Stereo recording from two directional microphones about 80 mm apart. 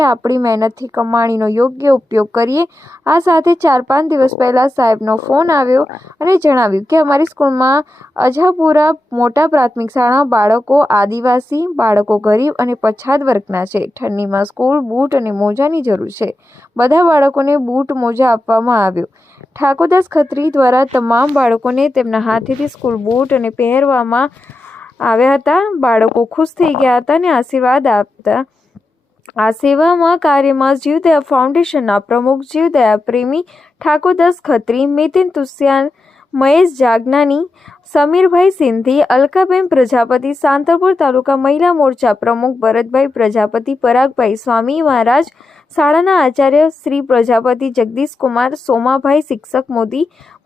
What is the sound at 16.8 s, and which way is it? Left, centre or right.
Speech, right.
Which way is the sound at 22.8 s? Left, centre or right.
Centre.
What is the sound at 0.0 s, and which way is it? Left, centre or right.
Speech, right.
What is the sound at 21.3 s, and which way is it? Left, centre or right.
A woman's voice, centre.